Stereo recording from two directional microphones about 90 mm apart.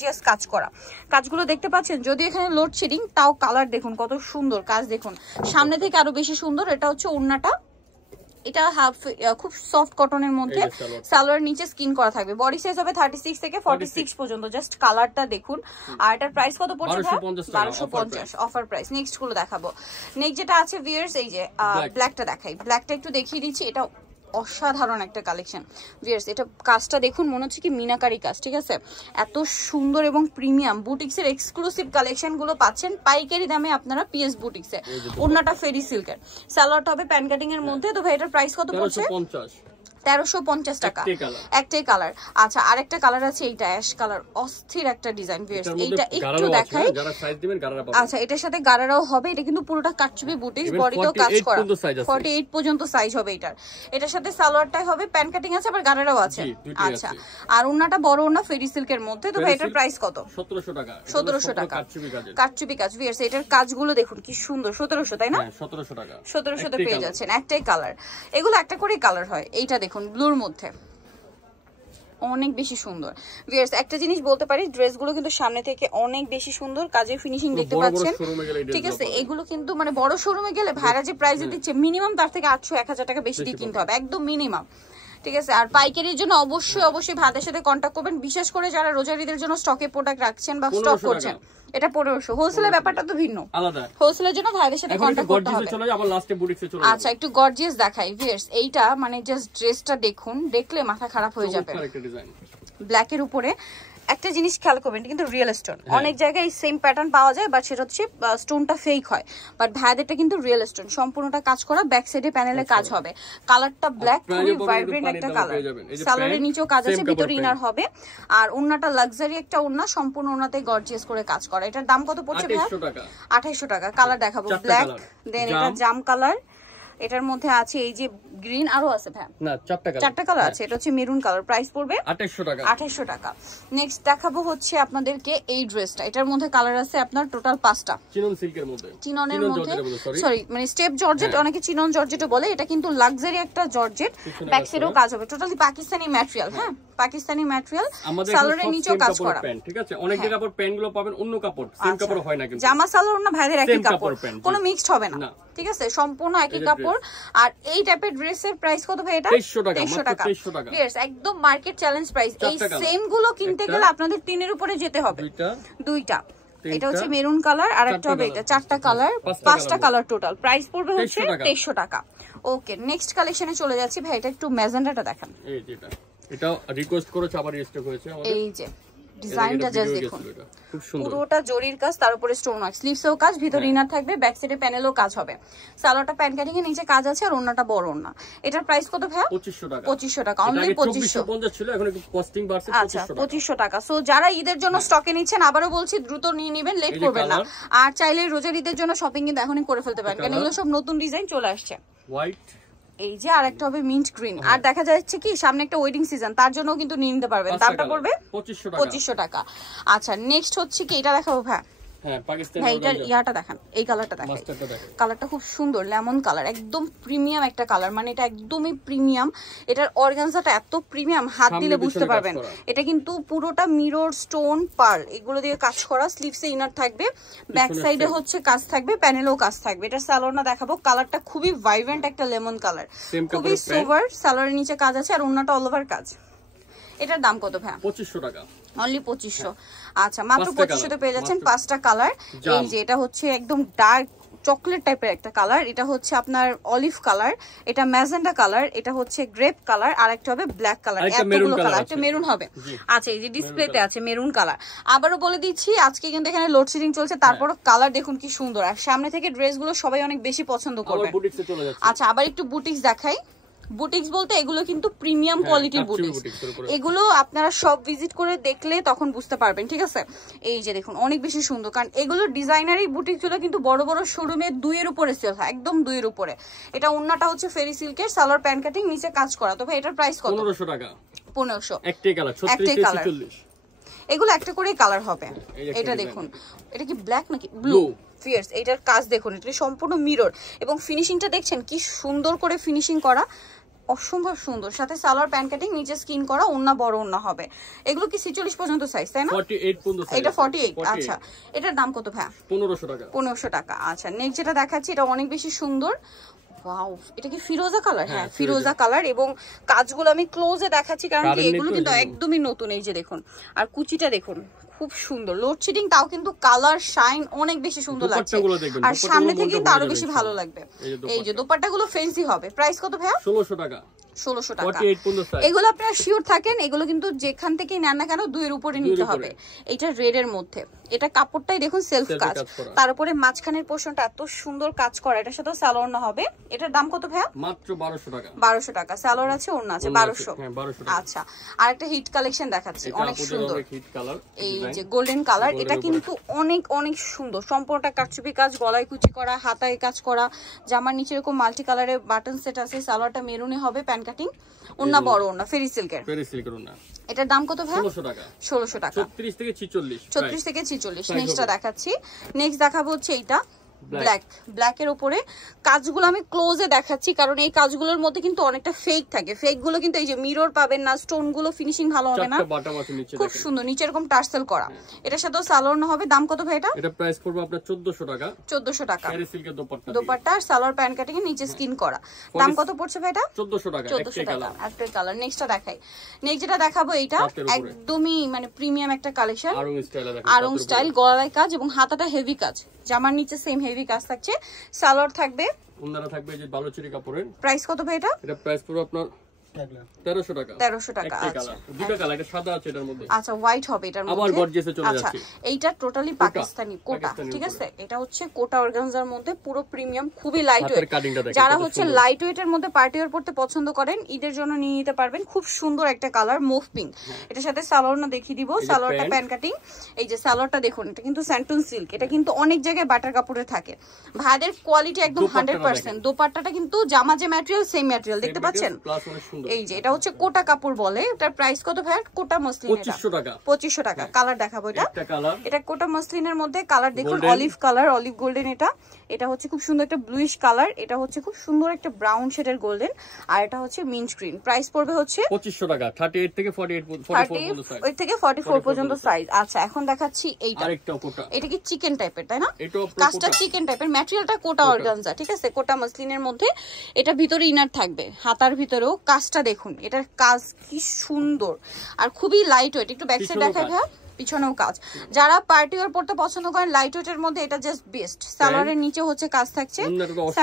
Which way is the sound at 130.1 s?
40° right (ahead or behind).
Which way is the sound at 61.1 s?
45° right (ahead or behind).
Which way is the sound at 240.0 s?
45° right (ahead or behind).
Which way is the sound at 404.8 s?
45° right (ahead or behind).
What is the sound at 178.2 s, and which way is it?
A woman's voice, 40° right (ahead or behind).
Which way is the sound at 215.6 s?
45° right (ahead or behind).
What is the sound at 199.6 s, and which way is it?
A woman's voice, 65° right (ahead or behind).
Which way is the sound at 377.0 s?
35° right (ahead or behind).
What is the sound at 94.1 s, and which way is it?
Speech, 75° right (ahead or behind).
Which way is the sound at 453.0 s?
50° right (ahead or behind).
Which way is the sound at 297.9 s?
45° right (ahead or behind).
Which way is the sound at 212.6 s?
70° right (ahead or behind).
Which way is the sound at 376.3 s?
50° right (ahead or behind).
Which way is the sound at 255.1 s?
75° right (ahead or behind).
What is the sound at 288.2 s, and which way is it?
A woman's voice, 40° right (ahead or behind).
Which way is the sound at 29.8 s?
30° right (ahead or behind).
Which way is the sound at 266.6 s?
45° right (ahead or behind).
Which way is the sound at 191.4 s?
35° right (ahead or behind).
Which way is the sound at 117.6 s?
35° right (ahead or behind).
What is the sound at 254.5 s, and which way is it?
Speech, 50° right (ahead or behind).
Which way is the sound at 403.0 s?
50° right (ahead or behind).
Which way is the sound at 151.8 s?
35° right (ahead or behind).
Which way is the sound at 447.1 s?
15° right (ahead or behind).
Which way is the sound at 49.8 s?
65° right (ahead or behind).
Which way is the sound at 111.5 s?
60° right (ahead or behind).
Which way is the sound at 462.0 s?
60° right (ahead or behind).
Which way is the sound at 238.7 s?
70° right (ahead or behind).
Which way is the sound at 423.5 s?
40° right (ahead or behind).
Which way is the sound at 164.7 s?
25° right (ahead or behind).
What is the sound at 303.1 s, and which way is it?
A woman's voice, 40° right (ahead or behind).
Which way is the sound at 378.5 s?
50° right (ahead or behind).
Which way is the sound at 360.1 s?
45° right (ahead or behind).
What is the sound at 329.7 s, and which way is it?
A woman's voice, 90° right.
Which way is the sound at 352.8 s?
55° right (ahead or behind).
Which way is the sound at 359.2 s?
10° right (ahead or behind).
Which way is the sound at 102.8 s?
50° right (ahead or behind).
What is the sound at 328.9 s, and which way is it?
Speech, 80° right.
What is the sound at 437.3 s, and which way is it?
A woman's voice, 35° right (ahead or behind).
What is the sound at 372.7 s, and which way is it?
Speech, 55° right (ahead or behind).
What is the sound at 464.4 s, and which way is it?
Speech, 45° right (ahead or behind).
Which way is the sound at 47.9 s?
40° right (ahead or behind).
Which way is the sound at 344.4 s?
45° right (ahead or behind).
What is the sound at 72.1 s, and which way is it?
A woman's voice, 45° right (ahead or behind).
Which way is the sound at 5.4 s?
70° right (ahead or behind).